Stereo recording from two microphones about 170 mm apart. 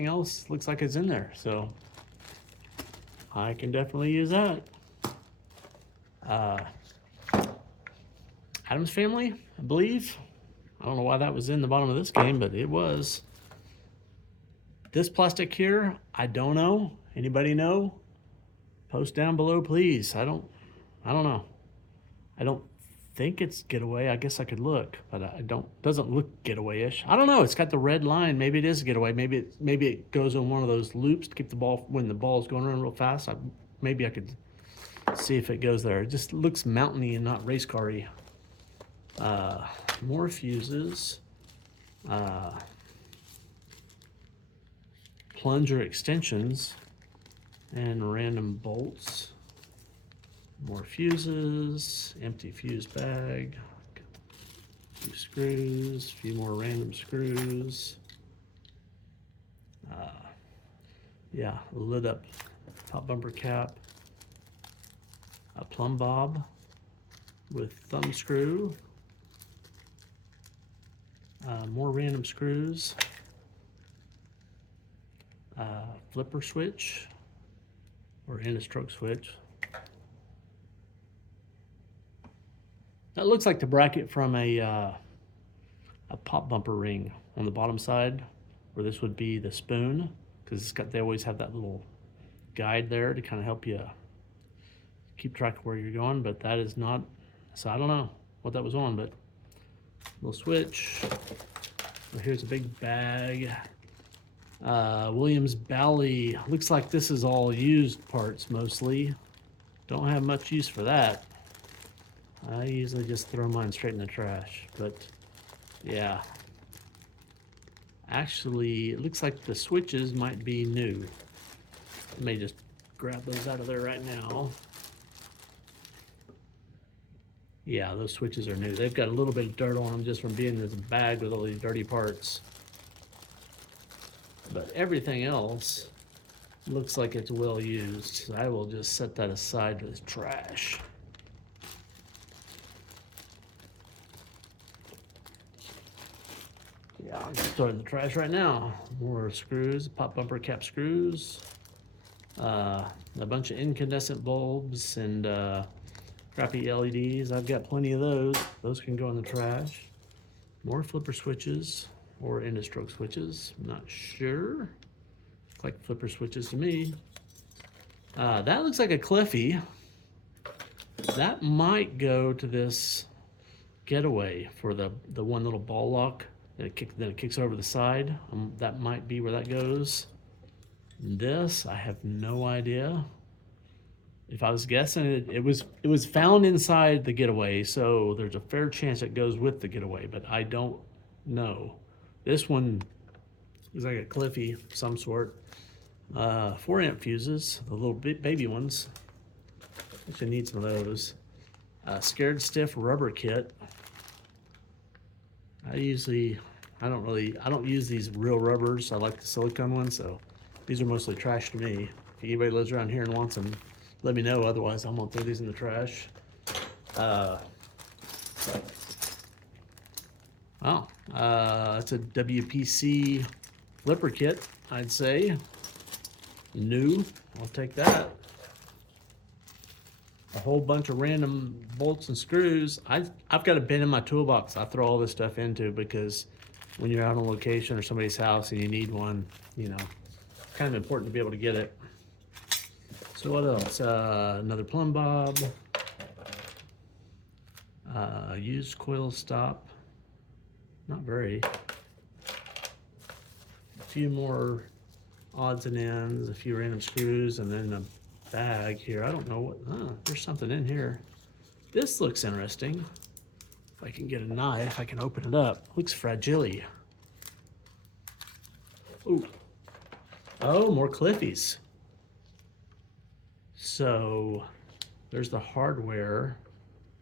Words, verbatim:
else looks like it's in there, so I can definitely use that. Uh, Addams Family, I believe. I don't know why that was in the bottom of this game, but it was. This plastic here, I don't know. Anybody know? Post down below, please. I don't, I don't know. I don't think it's Getaway. I guess I could look, but I don't. Doesn't look Getaway-ish. I don't know. It's got the red line. Maybe it is Getaway. Maybe it, maybe it goes on one of those loops to keep the ball when the ball is going around real fast. I, maybe I could see if it goes there. It just looks mountainy and not race car-y. Uh, more fuses. Uh, plunger extensions and random bolts. More fuses, empty fuse bag, a few screws, a few more random screws. Uh, yeah, lit up top bumper cap, a plumb bob with thumb screw, uh, more random screws, uh, flipper switch or end of stroke switch. That looks like the bracket from a uh, a pop bumper ring on the bottom side, where this would be the spoon, because it's got, they always have that little guide there to kind of help you keep track of where you're going, but that is not, so I don't know what that was on, but little switch. So here's a big bag. Uh, Williams Bally, looks like this is all used parts mostly. Don't have much use for that. I usually just throw mine straight in the trash, but yeah. Actually, it looks like the switches might be new. I may just grab those out of there right now. Yeah, those switches are new. They've got a little bit of dirt on them just from being in this bag with all these dirty parts. But everything else looks like it's well used. So I will just set that aside as trash. Yeah, I'm just throwing the trash right now. More screws, pop bumper cap screws, uh, a bunch of incandescent bulbs and uh, crappy L E Ds. I've got plenty of those. Those can go in the trash. More flipper switches or end of stroke switches. I'm not sure. Look like flipper switches to me. Uh, that looks like a Cliffy. That might go to this Getaway for the the one little ball lock. It kick, then it kicks over the side. Um, that might be where that goes. This, I have no idea. If I was guessing, it, it was it was found inside the Getaway, so there's a fair chance it goes with the Getaway, but I don't know. This one is like a Cliffy of some sort. Uh, four amp fuses, the little baby ones. Actually need some of those. Uh, Scared Stiff rubber kit. I usually, I don't really, I don't use these real rubbers. I like the silicone ones, so these are mostly trash to me. If anybody lives around here and wants them, let me know. Otherwise, I'm gonna throw these in the trash. Uh, oh, uh, it's a W P C flipper kit, I'd say. New, I'll take that. A whole bunch of random bolts and screws. I, I've got a bin in my toolbox I throw all this stuff into, because when you're out on location or somebody's house and you need one, you know, it's kind of important to be able to get it. So what else? Uh, another plumb bob. Uh, used coil stop. Not very. A few more odds and ends, a few random screws, and then a bag here. I don't know what, huh, there's something in here. This looks interesting. If I can get a knife, I can open it up. Looks fragile-y. Ooh. Oh, more Cliffies. So there's the hardware.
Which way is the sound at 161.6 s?
65° left (ahead or behind).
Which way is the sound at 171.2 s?
65° left (ahead or behind).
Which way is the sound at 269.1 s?
60° left (ahead or behind).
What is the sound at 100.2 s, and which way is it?
Speech, 65° left (ahead or behind).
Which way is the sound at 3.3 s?
50° left (ahead or behind).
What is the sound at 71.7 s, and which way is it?
Speech, 60° left (ahead or behind).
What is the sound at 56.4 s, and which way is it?
Speech, 65° left (ahead or behind).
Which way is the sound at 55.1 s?
65° left (ahead or behind).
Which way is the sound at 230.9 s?
75° left (ahead or behind).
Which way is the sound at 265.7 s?
60° left (ahead or behind).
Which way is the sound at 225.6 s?
30° left (ahead or behind).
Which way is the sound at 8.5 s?
60° left (ahead or behind).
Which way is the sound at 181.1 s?
60° left (ahead or behind).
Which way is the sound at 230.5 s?
75° left (ahead or behind).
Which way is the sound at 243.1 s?
70° left (ahead or behind).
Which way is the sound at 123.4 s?
60° left (ahead or behind).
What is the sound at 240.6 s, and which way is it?
Speech, 75° left (ahead or behind).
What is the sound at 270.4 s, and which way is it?
Speech, 70° left (ahead or behind).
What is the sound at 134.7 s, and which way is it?
Speech, 75° left (ahead or behind).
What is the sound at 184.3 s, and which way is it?
Speech, 60° left (ahead or behind).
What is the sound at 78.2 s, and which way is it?
Speech, 60° left (ahead or behind).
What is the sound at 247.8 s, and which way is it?
Speech, 70° left (ahead or behind).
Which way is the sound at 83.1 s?
60° left (ahead or behind).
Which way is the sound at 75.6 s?
60° left (ahead or behind).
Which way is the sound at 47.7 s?
60° left (ahead or behind).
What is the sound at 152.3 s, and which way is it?
Speech, 70° left (ahead or behind).